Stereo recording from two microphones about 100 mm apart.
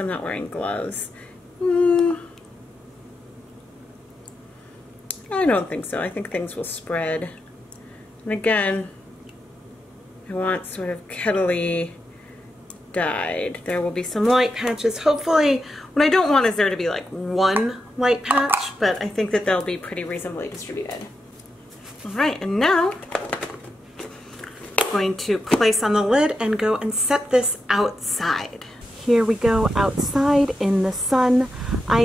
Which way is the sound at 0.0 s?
10° left (ahead or behind).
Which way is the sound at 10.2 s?
15° left (ahead or behind).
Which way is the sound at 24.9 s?
Centre (ahead or behind).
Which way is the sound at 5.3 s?
15° left (ahead or behind).